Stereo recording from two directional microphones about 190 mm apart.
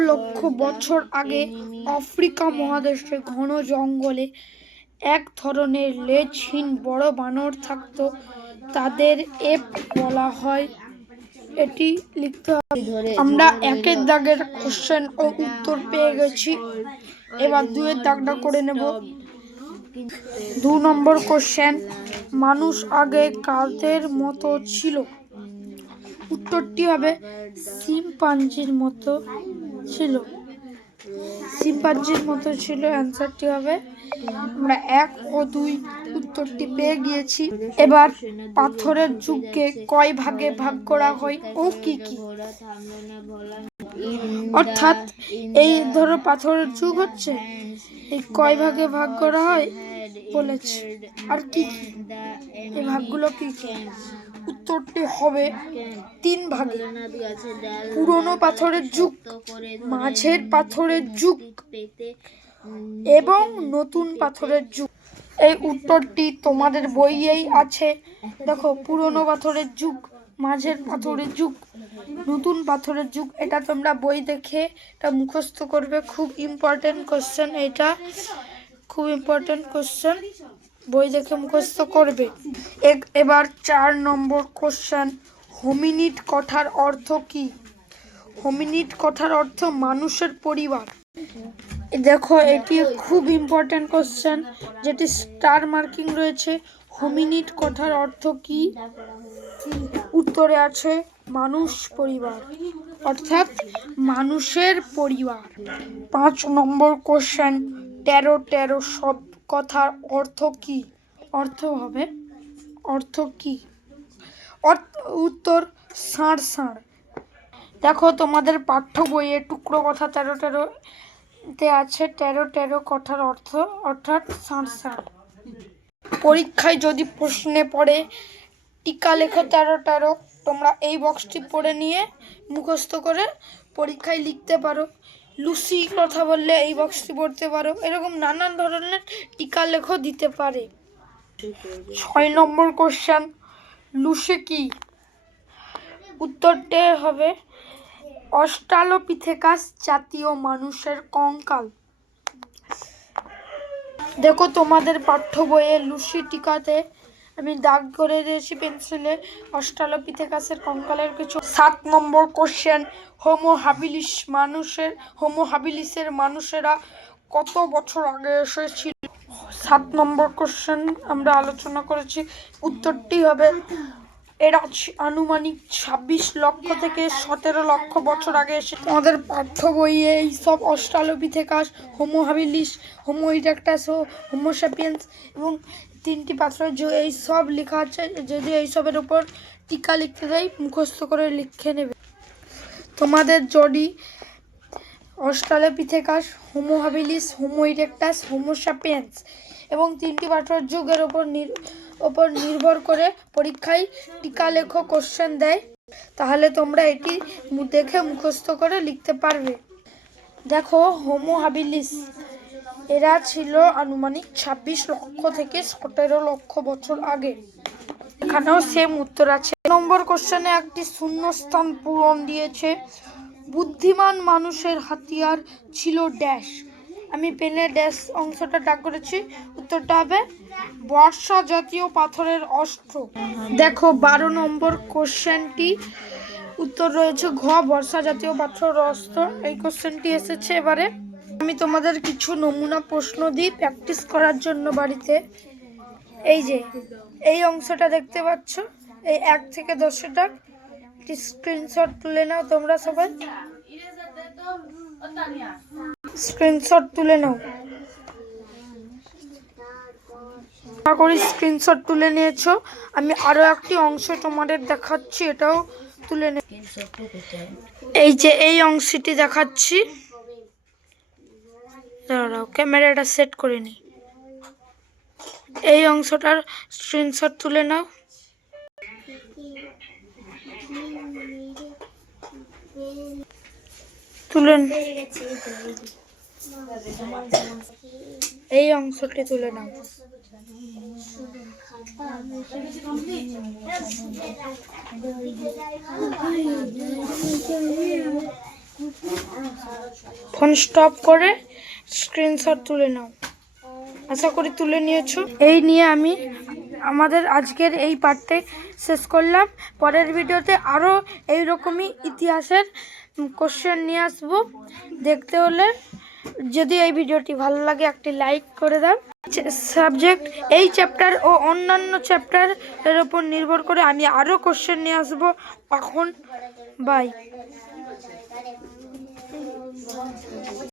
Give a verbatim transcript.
লক্ষ বছর আগে আফ্রিকা মহাদেশে ঘন জঙ্গলে এক ধরনের লেজহীন বড় বানর থাকতো। তাদের এপ বলা হয়। এটি লিখতে হবে। আমরা একের দাগের কোশ্চেন ও উত্তর পেয়ে গেছি। এবার দুয়ের দাগটা করে নেব। দু নম্বর কোশ্চেন, মানুষ আগে কাদের মতো ছিল? উত্তরটি হবে শিম্পাঞ্জির মতো ছিল। শিম্পাঞ্জির মতো ছিল, অ্যান্সারটি হবে। আমরা এক ও দুই উত্তরটি পেয়ে গিয়েছি। এবার পাথরের যুগকে কয় ভাগে ভাগ করা হয় ও কি কি? অর্থাৎ এই ধরো পাথরের যুগ হচ্ছে, এই কয় ভাগে ভাগ করা হয় বলেছে, আর কি কি এই ভাগগুলো কি কি? উত্তরটি হবে তিন ভাগে। পুরনো পাথরের যুগ, মাঝের পাথরের যুগ এবং নতুন পাথরের যুগ। এই উত্তরটি তোমাদের বইয়েই আছে। দেখো, পুরনো পাথরের যুগ, মাঝের পাথরের যুগ, নতুন পাথরের যুগ। এটা তোমরা বই দেখে এটা মুখস্থ করবে। খুব ইম্পর্টেন্ট কোশ্চেন, এটা খুব ইম্পর্টেন্ট কোশ্চেন, বই দেখে মুখস্থ করবে। এবার চার নম্বর কোশ্চেন, হোমিনিড কথার অর্থ কি? হোমিনিড কথার অর্থ মানুষের পরিবার। দেখো, এটি খুব ইম্পর্টেন্ট কোশ্চেন, যেটি স্টার মার্কিং রয়েছে। হোমিনিড কথার অর্থ কি? উত্তরে আছে মানুষ পরিবার, অর্থাৎ মানুষের পরিবার। পাঁচ নম্বর কোশ্চেন, তেরো তেরো সব কথার অর্থ কি? অর্থ হবে অর্থ কি? উত্তর ষাঁড় ষাঁড়। দেখো, তোমাদের পাঠ্য বইয়ে টুকরো কথা তেরো তেরো তে আছে তেরো তেরো কথার অর্থ, অর্থাৎ ষাঁড় ষাঁড়। পরীক্ষায় যদি প্রশ্নে পড়ে টিকা লেখো তেরো তেরো, তোমরা এই বক্সটি পড়ে নিয়ে মুখস্থ করে পরীক্ষায় লিখতে পারো। লুসি কথা বললে এই বক্সটি পড়তে পারো। এরকম নানান ধরনের টিকা লেখো দিতে পারে। ছয় নম্বর কোশ্চেন, লুসি কি? উত্তরটি হবে অস্ট্রালোপিথেকাস জাতীয় মানুষের কঙ্কাল। দেখো, তোমাদের পাঠ্য বইয়ে লুসি টিকাতে আমি দাগ করে দিয়েছি পেন্সিলে অস্ট্রালোপিথেকাসের কঙ্কালের কিছু। সাত নম্বর কোশ্চেন, হোমো হাবিলিস মানুষের হোমো হাবিলিসের মানুষেরা কত বছর আগে এসেছিল? সাত নম্বর কোশ্চেন আমরা আলোচনা করেছি। উত্তরটি হবে এরা আনুমানিক ছাব্বিশ লক্ষ থেকে সতেরো লক্ষ বছর আগে এসে আমাদের পাঠ্য বইয়ে এই সব Australopithecus, Homo habilis, Homo erectus ও হোমো স্যাপিয়েন্স এবং তিনটি পাথর এই সব লেখা আছে। যদি এইসবের উপর টিকা লিখতে দেয় মুখস্থ করে লিখে নেবে। তোমাদের যদি Australopithecus, Homo habilis, Homo erectus, Homo sapiens এবং তিনটি পাথর যুগের ওপর ওপর নির্ভর করে পরীক্ষায় টিকা লেখো কোশ্চেন দেয়, তাহলে তোমরা এটি দেখে মুখস্থ করে লিখতে পারবে। দেখো, হোমো হ্যাবিলিস এরা ছিল আনুমানিক ছাব্বিশ লক্ষ থেকে সতেরো লক্ষ বছর আগে। এখানেও সেম উত্তর আছে। নম্বর কোশ্চেনে একটি শূন্যস্থান পূরণ দিয়েছে। বুদ্ধিমান মানুষের হাতিয়ার ছিল ড্যাশ। আমি পেনে ড্যাশ অংশটা দাগ করেছি, উত্তরটা হবে বর্ষা জাতীয় পাথরের অস্ত্র। দেখো, বারো নম্বর কোশ্চেনটি উত্তর রয়েছে ঘ, বর্ষা জাতীয় পাথরের অস্ত্র। এই কোশ্চেনটি এসেছে এবারে। আমি তোমাদের কিছু নমুনা প্রশ্ন দিই প্র্যাকটিস করার জন্য বাড়িতে। এই যে এই অংশটা দেখতে পাচ্ছ, এই এক থেকে দশটা একটি স্ক্রিনশট তুলে নাও তোমরা সবাই। স্ক্রিনশট তুলে নাও। আশা করি স্ক্রিনশট তুলে নিয়েছো। আমি আরো একটি অংশ তোমাদের দেখাচ্ছি, এটাও তুলে নে। এই যে এই অংশটি দেখাচ্ছি, দাঁড়াও ক্যামেরাটা সেট করে নি। এই অংশটার স্ক্রিনশট তুলে নাও। তুলে এই অংশটি তুলে নাও। ফোন স্টপ করে স্ক্রিনশট তুলে নাও। আশা করি তুলে নিয়েছো। এই নিয়ে আমি আমাদের আজকের এই পার্টে শেষ করলাম। পরের ভিডিওতে আরও এইরকমই ইতিহাসের কোশ্চেন নিয়ে আসবো। দেখতে হলে যদি এই ভিডিওটি ভালো লাগে একটি লাইক করে দাও। সাবজেক্ট এই চ্যাপ্টার ও অন্যান্য চ্যাপ্টার এর উপর নির্ভর করে আমি আরও কোশ্চেন নিয়ে আসবো। এখন বাই।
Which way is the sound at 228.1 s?
5° right (ahead or behind).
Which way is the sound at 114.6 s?
10° right (ahead or behind).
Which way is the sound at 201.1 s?
15° right (ahead or behind).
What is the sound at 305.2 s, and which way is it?
Speech, 15° right (ahead or behind).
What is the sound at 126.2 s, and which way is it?
A woman's voice, 5° right (ahead or behind).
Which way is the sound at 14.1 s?
10° right (ahead or behind).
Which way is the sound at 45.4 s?
15° left (ahead or behind).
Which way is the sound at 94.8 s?
15° right (ahead or behind).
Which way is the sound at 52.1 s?
35° left (ahead or behind).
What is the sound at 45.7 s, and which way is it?
A woman's voice, 15° right (ahead or behind).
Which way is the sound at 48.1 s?
20° right (ahead or behind).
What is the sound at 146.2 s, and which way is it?
A woman's voice, 10° right (ahead or behind).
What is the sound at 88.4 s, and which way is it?
Speech, centre (ahead or behind).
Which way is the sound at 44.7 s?
25° left (ahead or behind).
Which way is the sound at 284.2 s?
Centre (ahead or behind).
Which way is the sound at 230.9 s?
5° right (ahead or behind).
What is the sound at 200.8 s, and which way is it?
Speech, 35° right (ahead or behind).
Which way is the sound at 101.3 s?
60° right (ahead or behind).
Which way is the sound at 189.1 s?
10° right (ahead or behind).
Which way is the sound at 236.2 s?
10° right (ahead or behind).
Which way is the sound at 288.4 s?
5° right (ahead or behind).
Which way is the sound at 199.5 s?
15° right (ahead or behind).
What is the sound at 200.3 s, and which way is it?
A woman's voice, 10° right (ahead or behind).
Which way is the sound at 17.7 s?
5° right (ahead or behind).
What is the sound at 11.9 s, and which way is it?
Speech, 10° right (ahead or behind).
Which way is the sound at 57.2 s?
30° left (ahead or behind).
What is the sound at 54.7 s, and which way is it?
A woman's voice, 15° right (ahead or behind).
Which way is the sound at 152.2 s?
30° right (ahead or behind).